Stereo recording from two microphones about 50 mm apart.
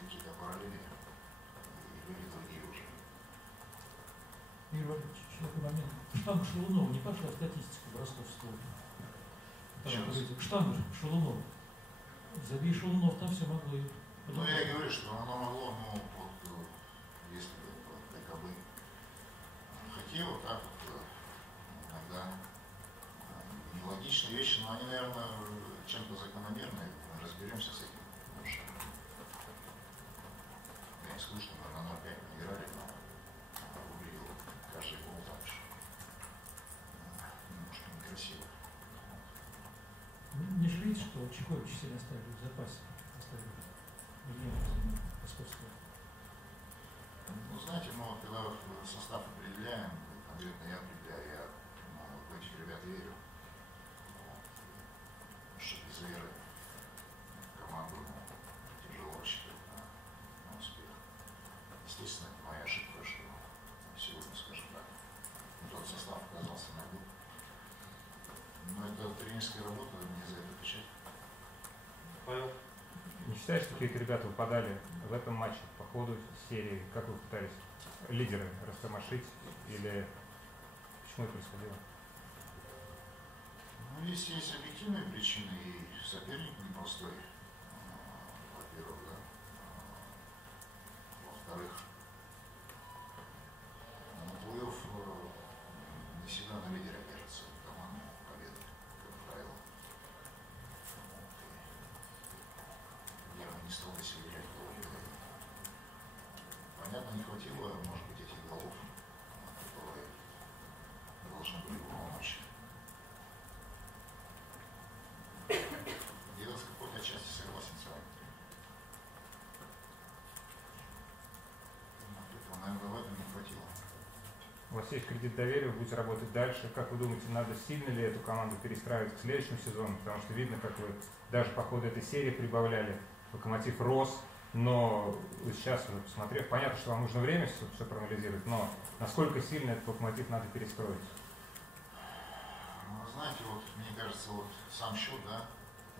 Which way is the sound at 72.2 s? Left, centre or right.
Left.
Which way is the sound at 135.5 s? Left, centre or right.
Left.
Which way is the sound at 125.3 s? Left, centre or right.
Left.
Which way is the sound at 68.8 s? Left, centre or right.
Centre.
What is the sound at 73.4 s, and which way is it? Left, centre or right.
Speech, left.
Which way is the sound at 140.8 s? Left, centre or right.
Left.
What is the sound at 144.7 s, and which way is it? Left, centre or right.
A man's voice, centre.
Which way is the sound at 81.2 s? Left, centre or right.
Left.